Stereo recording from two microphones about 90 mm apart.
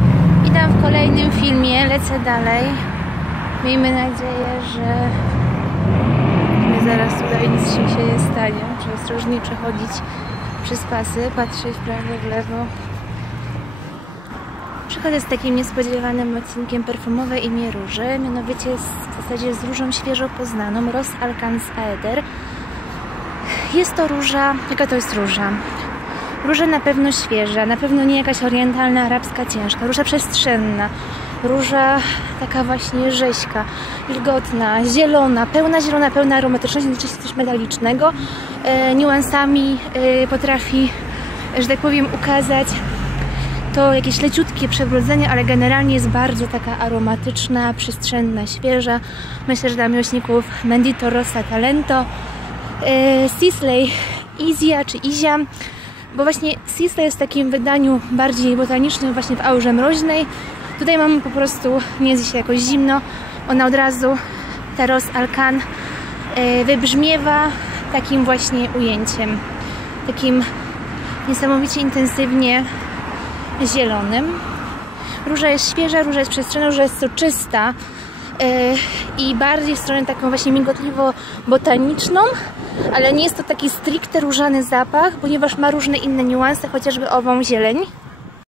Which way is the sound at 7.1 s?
10° right (ahead or behind).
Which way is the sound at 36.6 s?
90° right.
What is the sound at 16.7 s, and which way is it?
Speech, 50° right (ahead or behind).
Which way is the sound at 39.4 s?
50° right (ahead or behind).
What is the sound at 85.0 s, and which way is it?
Speech, 70° right (ahead or behind).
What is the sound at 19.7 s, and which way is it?
Speech, 55° right (ahead or behind).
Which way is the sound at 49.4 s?
45° right (ahead or behind).